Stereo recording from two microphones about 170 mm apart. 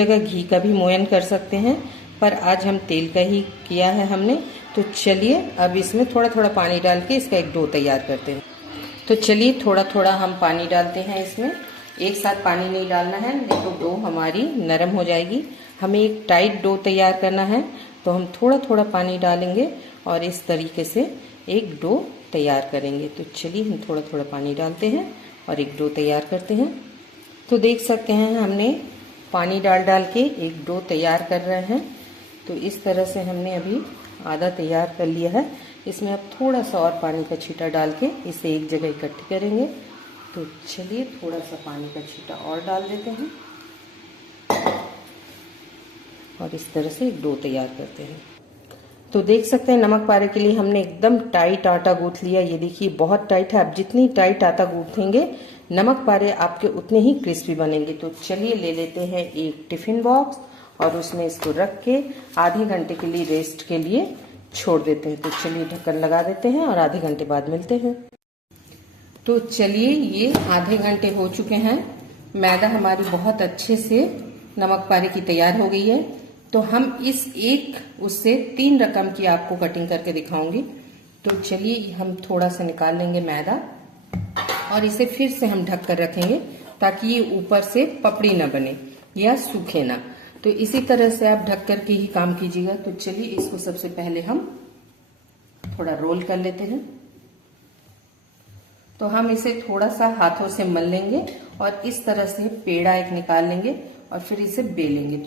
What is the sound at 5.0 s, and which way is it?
A woman's voice, 45° left (ahead or behind).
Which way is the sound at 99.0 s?
60° right (ahead or behind).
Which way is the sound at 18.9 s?
35° left (ahead or behind).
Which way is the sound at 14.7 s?
35° left (ahead or behind).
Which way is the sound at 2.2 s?
40° left (ahead or behind).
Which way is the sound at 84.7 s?
65° right (ahead or behind).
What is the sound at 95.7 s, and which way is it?
A woman's voice, 55° right (ahead or behind).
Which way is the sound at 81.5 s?
65° right (ahead or behind).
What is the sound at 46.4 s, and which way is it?
Speech, 10° left (ahead or behind).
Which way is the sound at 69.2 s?
60° right (ahead or behind).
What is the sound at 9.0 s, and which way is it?
A woman's voice, 35° left (ahead or behind).